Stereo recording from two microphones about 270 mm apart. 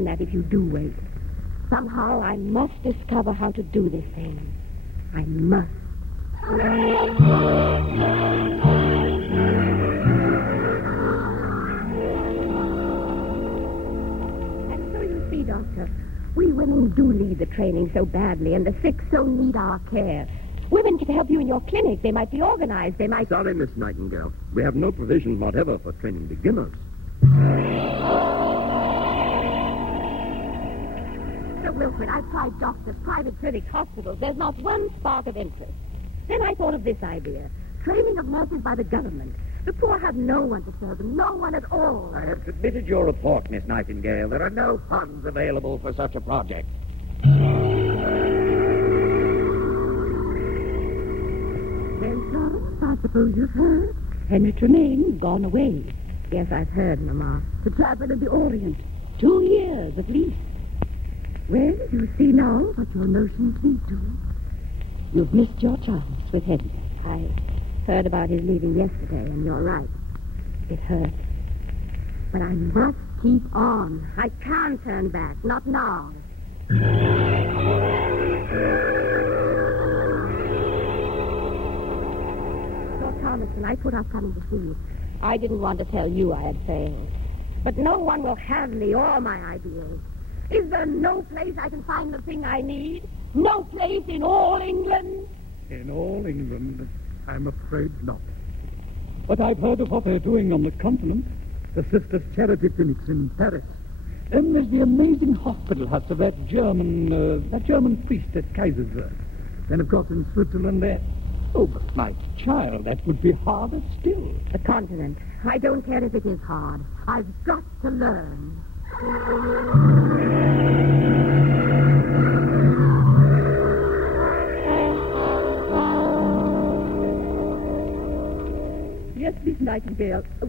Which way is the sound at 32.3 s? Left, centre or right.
Right.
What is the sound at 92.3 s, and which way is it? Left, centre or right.
A man's voice, right.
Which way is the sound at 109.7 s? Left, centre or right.
Right.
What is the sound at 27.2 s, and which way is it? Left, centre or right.
Music, right.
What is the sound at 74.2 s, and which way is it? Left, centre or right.
Speech, right.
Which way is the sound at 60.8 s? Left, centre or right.
Right.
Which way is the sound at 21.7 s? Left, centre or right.
Right.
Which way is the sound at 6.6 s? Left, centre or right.
Right.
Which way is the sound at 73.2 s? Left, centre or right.
Right.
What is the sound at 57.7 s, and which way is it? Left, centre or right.
Speech, right.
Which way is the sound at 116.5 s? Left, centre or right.
Right.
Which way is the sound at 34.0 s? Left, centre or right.
Right.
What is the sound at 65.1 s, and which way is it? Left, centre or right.
Speech, centre.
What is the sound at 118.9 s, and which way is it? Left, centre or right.
Music, right.